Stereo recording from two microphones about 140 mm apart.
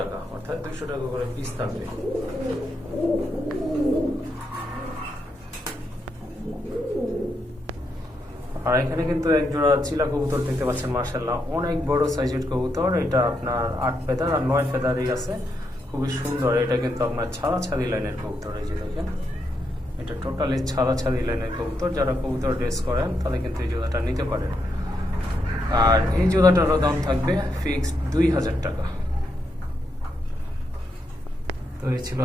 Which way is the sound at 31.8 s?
30° right (ahead or behind).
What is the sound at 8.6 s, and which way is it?
Speech, 20° right (ahead or behind).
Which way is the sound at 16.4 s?
20° right (ahead or behind).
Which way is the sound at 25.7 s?
30° right (ahead or behind).